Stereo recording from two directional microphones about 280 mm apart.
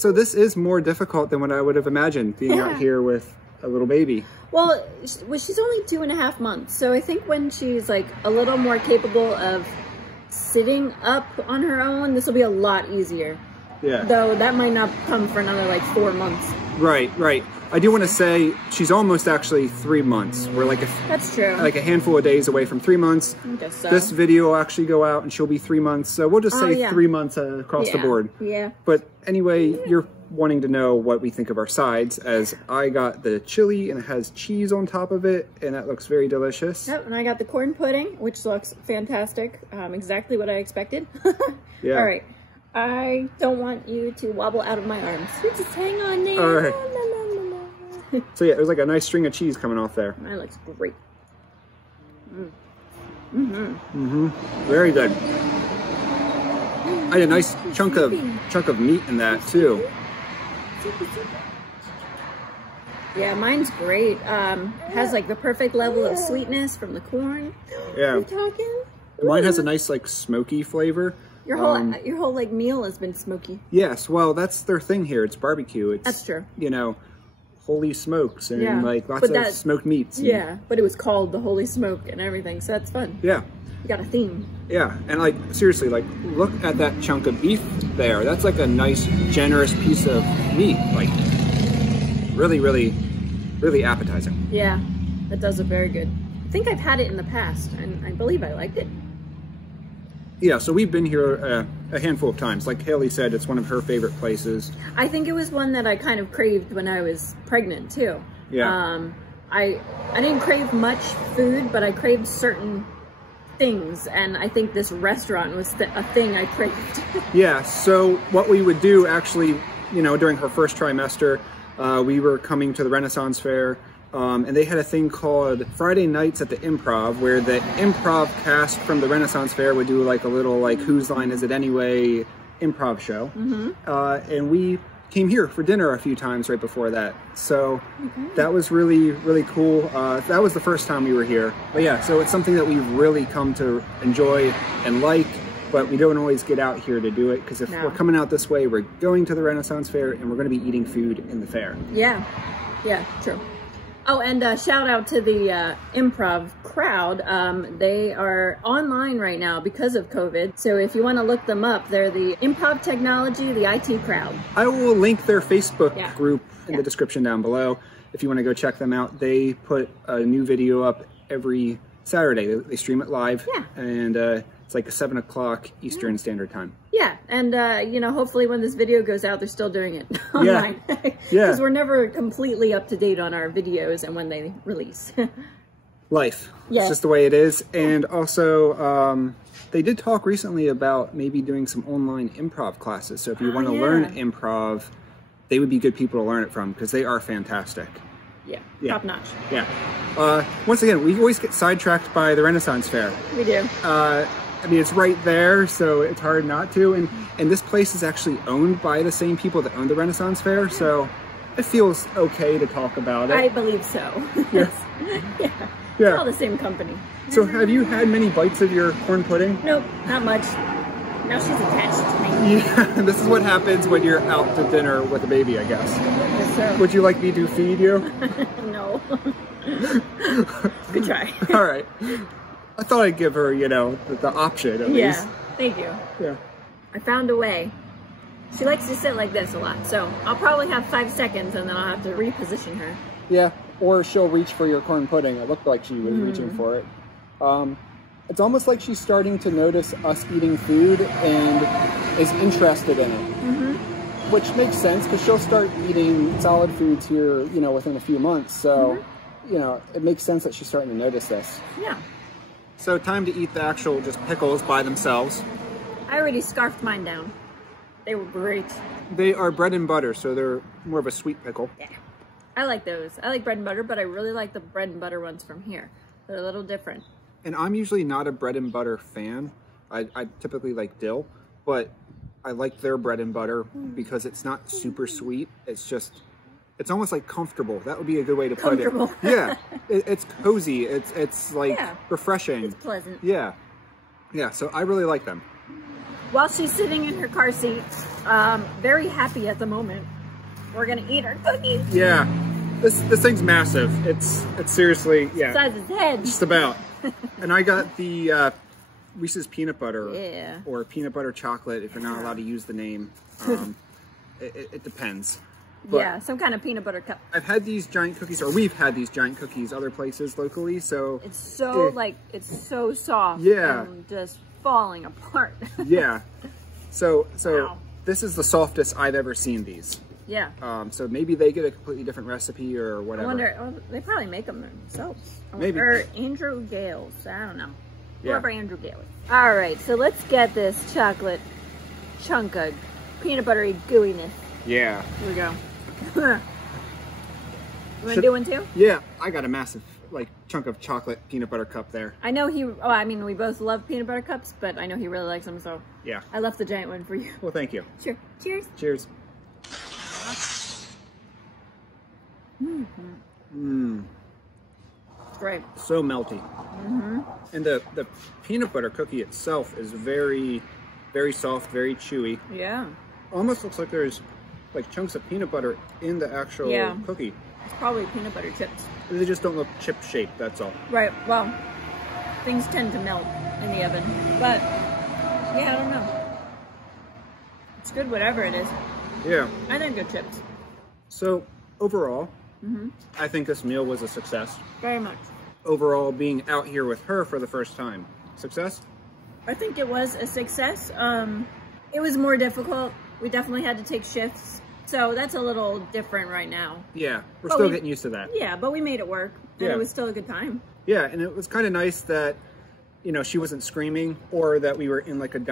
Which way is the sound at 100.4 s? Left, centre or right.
Centre.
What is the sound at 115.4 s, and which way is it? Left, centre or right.
Speech, centre.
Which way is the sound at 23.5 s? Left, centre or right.
Centre.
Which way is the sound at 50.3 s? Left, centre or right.
Centre.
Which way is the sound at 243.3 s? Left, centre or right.
Left.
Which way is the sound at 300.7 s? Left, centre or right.
Centre.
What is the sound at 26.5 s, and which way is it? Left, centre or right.
Speech, centre.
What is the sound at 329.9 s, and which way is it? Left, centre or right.
Speech, centre.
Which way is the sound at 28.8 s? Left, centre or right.
Centre.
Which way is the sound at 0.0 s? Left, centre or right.
Centre.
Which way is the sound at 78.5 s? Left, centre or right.
Centre.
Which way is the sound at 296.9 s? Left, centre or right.
Centre.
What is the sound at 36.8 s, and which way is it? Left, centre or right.
Speech, centre.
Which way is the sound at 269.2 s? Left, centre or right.
Centre.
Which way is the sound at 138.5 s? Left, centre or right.
Centre.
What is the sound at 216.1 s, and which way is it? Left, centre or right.
Speech, centre.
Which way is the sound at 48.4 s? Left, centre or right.
Centre.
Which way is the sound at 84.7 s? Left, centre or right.
Centre.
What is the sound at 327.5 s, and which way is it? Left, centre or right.
Speech, centre.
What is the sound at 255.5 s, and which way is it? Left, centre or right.
Speech, left.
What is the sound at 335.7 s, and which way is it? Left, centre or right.
Speech, centre.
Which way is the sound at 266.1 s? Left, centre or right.
Centre.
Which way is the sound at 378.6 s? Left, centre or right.
Centre.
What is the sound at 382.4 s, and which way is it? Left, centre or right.
Speech, centre.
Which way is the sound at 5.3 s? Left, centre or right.
Centre.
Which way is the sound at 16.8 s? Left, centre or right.
Centre.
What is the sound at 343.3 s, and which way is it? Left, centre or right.
Speech, centre.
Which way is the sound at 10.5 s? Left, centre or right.
Centre.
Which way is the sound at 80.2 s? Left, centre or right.
Centre.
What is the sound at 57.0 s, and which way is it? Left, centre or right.
Speech, centre.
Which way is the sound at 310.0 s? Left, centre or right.
Centre.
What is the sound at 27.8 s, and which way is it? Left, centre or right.
Speech, centre.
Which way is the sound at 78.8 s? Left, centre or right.
Centre.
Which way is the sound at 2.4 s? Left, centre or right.
Centre.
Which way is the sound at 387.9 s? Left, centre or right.
Centre.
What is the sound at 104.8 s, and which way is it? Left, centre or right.
A woman's voice, centre.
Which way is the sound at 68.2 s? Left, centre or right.
Centre.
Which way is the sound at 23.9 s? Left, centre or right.
Centre.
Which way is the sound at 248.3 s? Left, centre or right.
Left.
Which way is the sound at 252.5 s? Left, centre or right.
Centre.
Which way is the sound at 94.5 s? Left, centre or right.
Centre.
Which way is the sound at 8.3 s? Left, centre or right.
Right.